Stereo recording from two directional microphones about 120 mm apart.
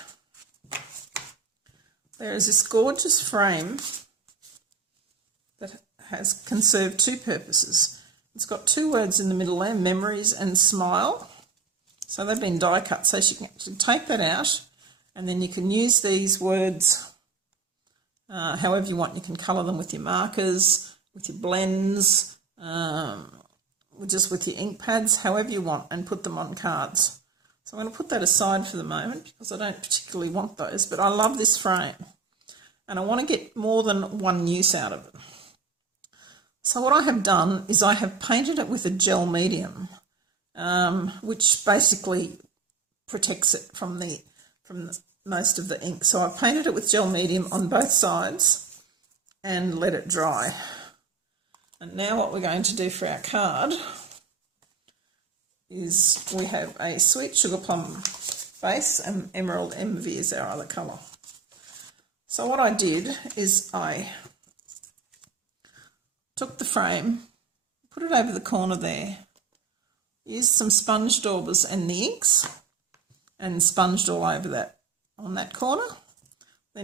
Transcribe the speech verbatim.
There is this gorgeous frame that has can serve two purposes. It's got two words in the middle there, memories and smile. So they've been die cut, so you can actually take that out and then you can use these words uh, however you want. You can colour them with your markers, with your blends, um, just with your ink pads, however you want, and put them on cards. So I'm going to put that aside for the moment because I don't particularly want those, but I love this frame and I want to get more than one use out of it. So what I have done is I have painted it with a gel medium, um, which basically protects it from the from the, most of the ink. So I've painted it with gel medium on both sides and let it dry. And now what we're going to do for our card is we have a Sweet Sugar Plum base and Emerald Envy is our other colour. So what I did is I took the frame, put it over the corner there, used some sponge daubers and the inks and sponged all over that on that corner.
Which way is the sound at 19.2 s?
40° right (ahead or behind).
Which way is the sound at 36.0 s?
40° right (ahead or behind).